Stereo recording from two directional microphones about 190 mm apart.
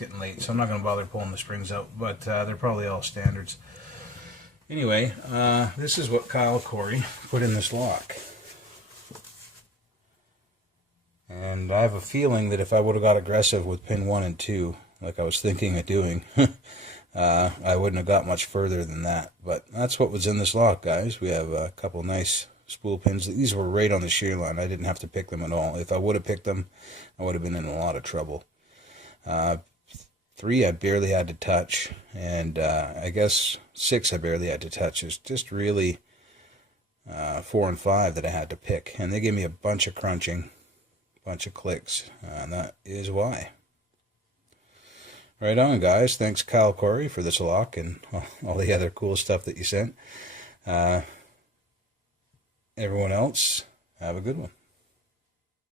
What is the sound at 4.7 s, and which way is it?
Speech, 50° right (ahead or behind).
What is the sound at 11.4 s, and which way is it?
Speech, 40° right (ahead or behind).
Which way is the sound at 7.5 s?
50° right (ahead or behind).